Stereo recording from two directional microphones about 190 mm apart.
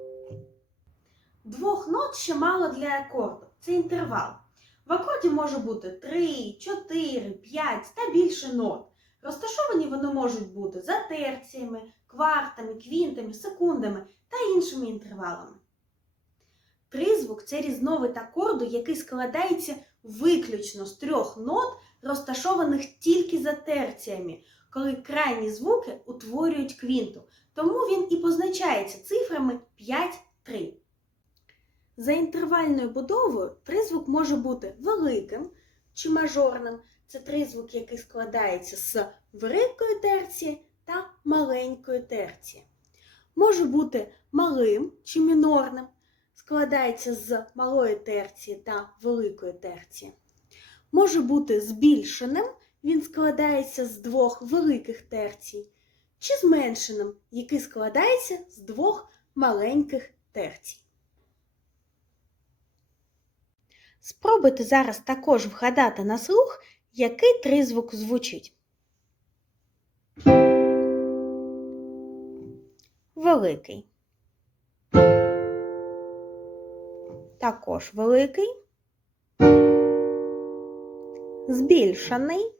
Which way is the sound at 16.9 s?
Centre (ahead or behind).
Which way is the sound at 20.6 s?
Centre (ahead or behind).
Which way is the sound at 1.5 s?
5° left (ahead or behind).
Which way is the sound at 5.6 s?
Centre (ahead or behind).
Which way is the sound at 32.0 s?
55° left (ahead or behind).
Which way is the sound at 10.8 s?
Centre (ahead or behind).